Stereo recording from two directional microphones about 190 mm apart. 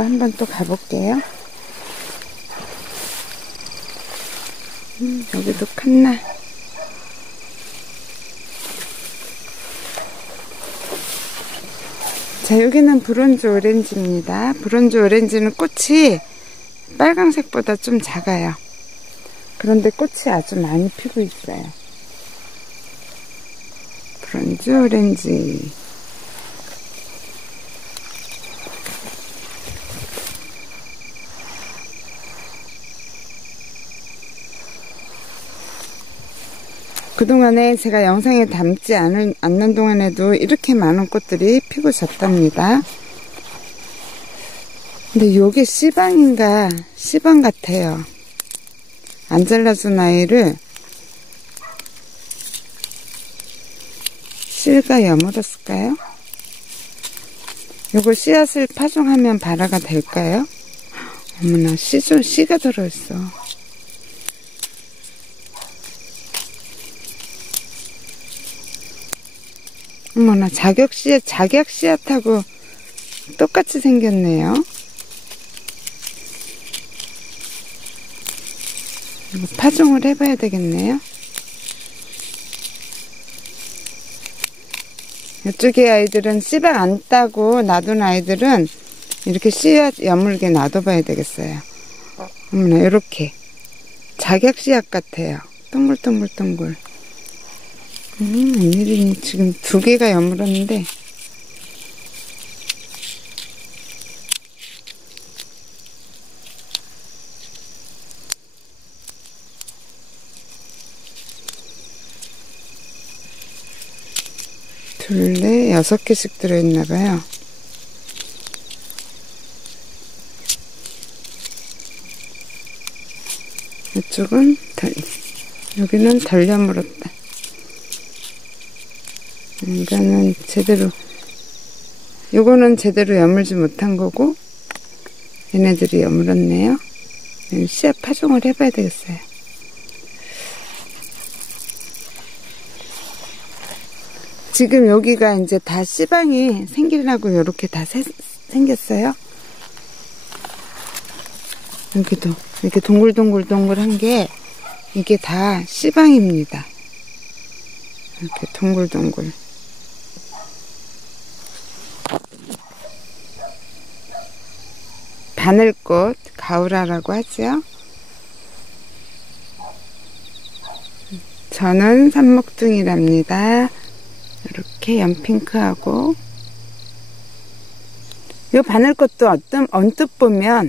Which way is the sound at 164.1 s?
50° right (ahead or behind).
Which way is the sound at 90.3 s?
Centre (ahead or behind).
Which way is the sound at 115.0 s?
Centre (ahead or behind).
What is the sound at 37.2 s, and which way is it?
Speech, 40° left (ahead or behind).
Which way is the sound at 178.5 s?
15° left (ahead or behind).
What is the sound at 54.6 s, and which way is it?
Speech, 15° left (ahead or behind).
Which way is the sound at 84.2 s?
Centre (ahead or behind).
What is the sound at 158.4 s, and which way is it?
Speech, 5° right (ahead or behind).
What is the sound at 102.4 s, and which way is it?
Cricket, centre (ahead or behind).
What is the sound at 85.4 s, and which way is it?
Speech, 5° left (ahead or behind).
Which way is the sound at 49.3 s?
15° left (ahead or behind).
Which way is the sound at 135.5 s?
5° left (ahead or behind).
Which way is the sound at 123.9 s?
Centre (ahead or behind).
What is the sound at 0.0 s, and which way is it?
Speech, 30° left (ahead or behind).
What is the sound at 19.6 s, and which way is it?
Speech, 20° left (ahead or behind).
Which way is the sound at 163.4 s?
50° right (ahead or behind).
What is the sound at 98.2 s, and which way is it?
Speech, centre (ahead or behind).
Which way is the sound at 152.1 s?
10° left (ahead or behind).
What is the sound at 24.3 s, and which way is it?
Speech, 10° left (ahead or behind).